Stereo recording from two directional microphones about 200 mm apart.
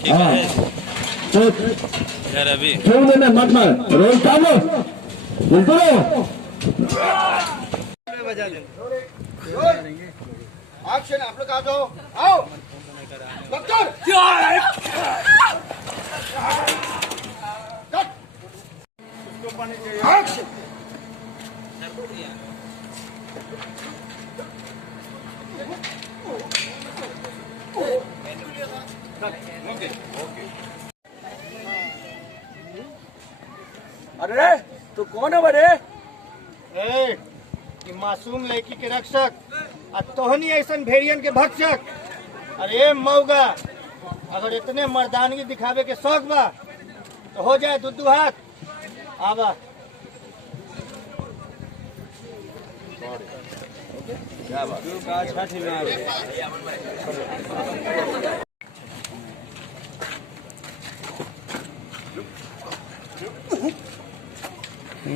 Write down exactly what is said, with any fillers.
यार अभी क्यों लेना मत मार रोल चालो बोलते रहो बजा दे एक्शन आप लोग आ जाओ आओ डॉक्टर कट उसको पानी चाहिए एक्शन ओके ओके अरे तू कौन है बड़े ए मासूम लड़की के रक्षक और तोहनी ऐसा भेड़ियन के भक्षक। अरे मऊगा अगर इतने मर्दानगी दिखावे के शौक बा तो हो जाए दुद्दू हाथ आबा क्या बात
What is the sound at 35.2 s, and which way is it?
Speech, 5° left (ahead or behind).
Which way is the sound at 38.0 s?
30° right (ahead or behind).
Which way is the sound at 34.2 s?
15° left (ahead or behind).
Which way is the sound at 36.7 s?
25° right (ahead or behind).